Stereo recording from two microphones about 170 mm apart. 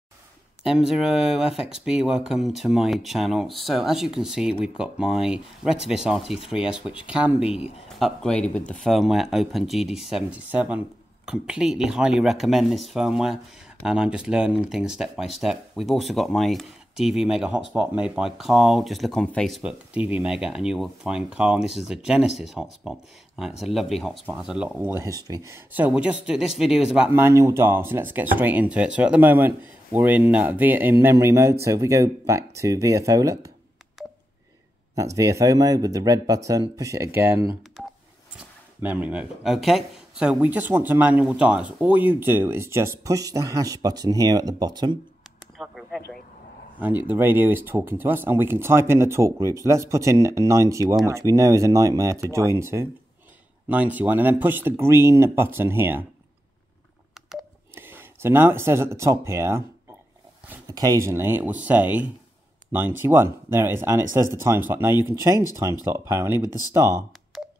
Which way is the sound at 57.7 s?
15° right (ahead or behind).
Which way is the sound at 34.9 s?
20° right (ahead or behind).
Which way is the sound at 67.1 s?
Centre (ahead or behind).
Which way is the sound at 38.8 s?
10° right (ahead or behind).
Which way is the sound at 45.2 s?
Centre (ahead or behind).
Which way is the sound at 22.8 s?
5° right (ahead or behind).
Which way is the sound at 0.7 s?
5° right (ahead or behind).